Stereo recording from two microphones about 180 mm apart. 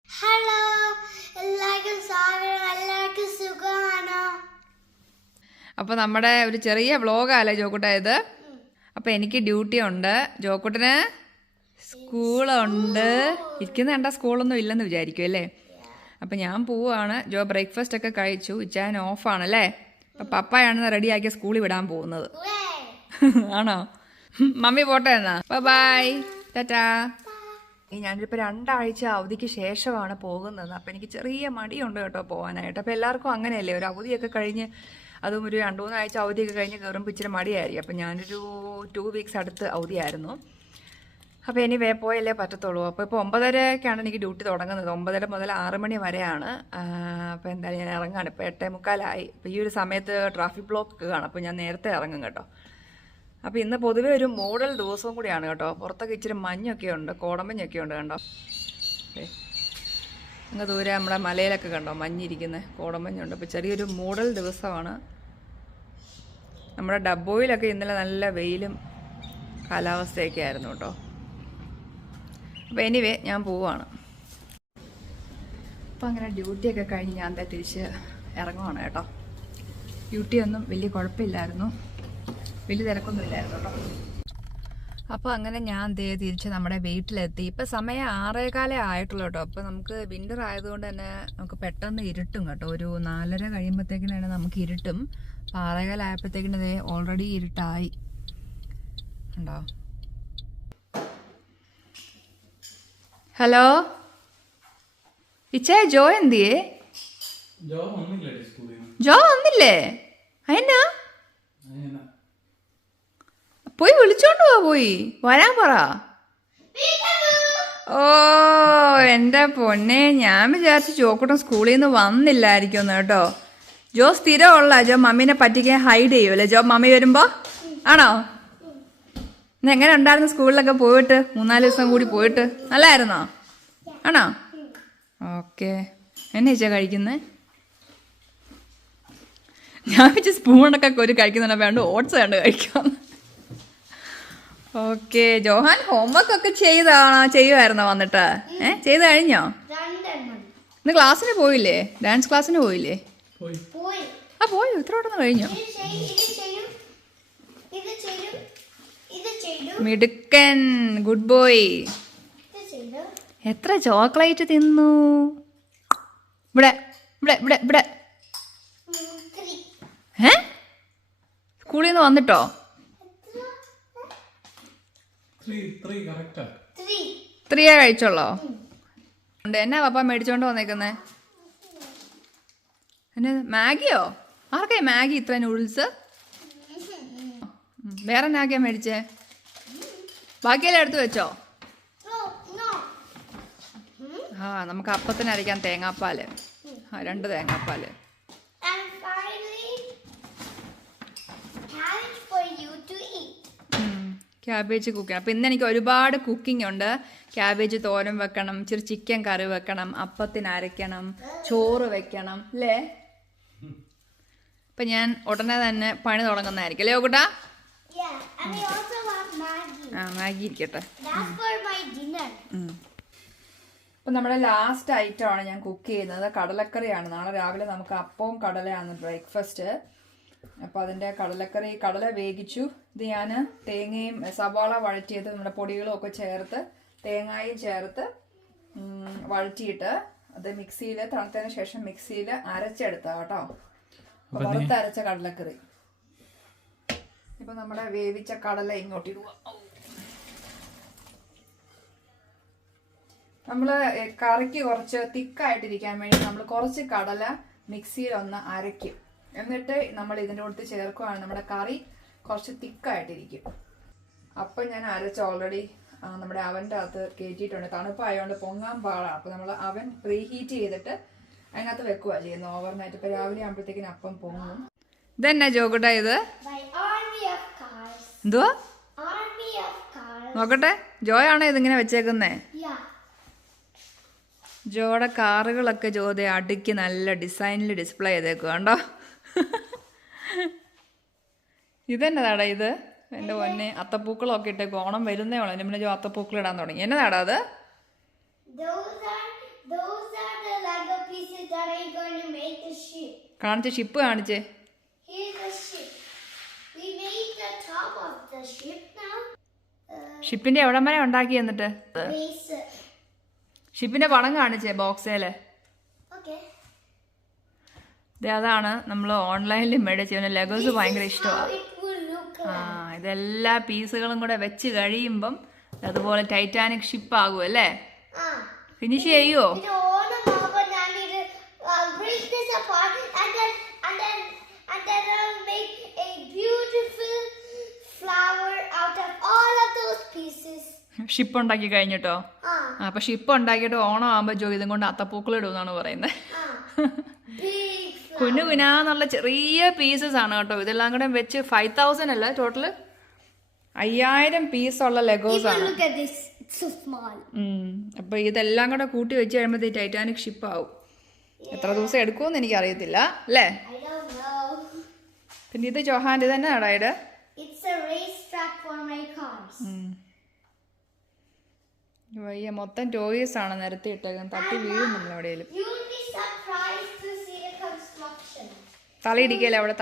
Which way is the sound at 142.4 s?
5° right (ahead or behind).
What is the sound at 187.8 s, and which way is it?
A woman's voice, centre (ahead or behind).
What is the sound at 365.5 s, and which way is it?
A woman's voice, 10° right (ahead or behind).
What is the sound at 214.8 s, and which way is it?
Speech, centre (ahead or behind).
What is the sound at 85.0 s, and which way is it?
A woman's voice, centre (ahead or behind).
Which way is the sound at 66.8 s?
5° right (ahead or behind).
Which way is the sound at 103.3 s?
5° right (ahead or behind).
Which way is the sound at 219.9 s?
10° right (ahead or behind).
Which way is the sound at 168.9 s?
15° right (ahead or behind).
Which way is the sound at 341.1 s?
5° right (ahead or behind).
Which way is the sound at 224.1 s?
30° left (ahead or behind).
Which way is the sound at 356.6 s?
30° right (ahead or behind).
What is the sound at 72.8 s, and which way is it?
A woman's voice, 5° right (ahead or behind).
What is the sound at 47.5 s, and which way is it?
A woman's voice, 5° right (ahead or behind).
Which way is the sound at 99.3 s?
Centre (ahead or behind).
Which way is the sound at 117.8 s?
10° right (ahead or behind).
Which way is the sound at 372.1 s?
5° right (ahead or behind).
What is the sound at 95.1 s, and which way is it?
Speech, centre (ahead or behind).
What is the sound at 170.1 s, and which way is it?
Plop, 5° right (ahead or behind).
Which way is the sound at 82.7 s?
5° right (ahead or behind).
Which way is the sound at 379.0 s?
10° right (ahead or behind).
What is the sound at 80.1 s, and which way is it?
A woman's voice, 5° right (ahead or behind).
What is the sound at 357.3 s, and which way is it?
A woman's voice, 5° right (ahead or behind).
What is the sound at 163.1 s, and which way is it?
A woman's voice, 5° right (ahead or behind).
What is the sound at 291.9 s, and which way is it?
A man's voice, 5° right (ahead or behind).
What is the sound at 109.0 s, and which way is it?
Speech, 10° right (ahead or behind).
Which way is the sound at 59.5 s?
90° right.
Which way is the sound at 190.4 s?
Centre (ahead or behind).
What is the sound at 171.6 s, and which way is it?
A woman's voice, 10° right (ahead or behind).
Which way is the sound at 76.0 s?
5° right (ahead or behind).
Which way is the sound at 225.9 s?
20° left (ahead or behind).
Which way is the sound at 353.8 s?
10° right (ahead or behind).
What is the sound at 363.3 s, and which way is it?
A woman's voice, 10° right (ahead or behind).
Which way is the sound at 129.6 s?
10° right (ahead or behind).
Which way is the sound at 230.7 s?
35° left (ahead or behind).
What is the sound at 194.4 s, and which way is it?
Speech, centre (ahead or behind).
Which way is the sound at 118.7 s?
10° right (ahead or behind).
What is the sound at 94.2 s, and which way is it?
A woman's voice, 5° left (ahead or behind).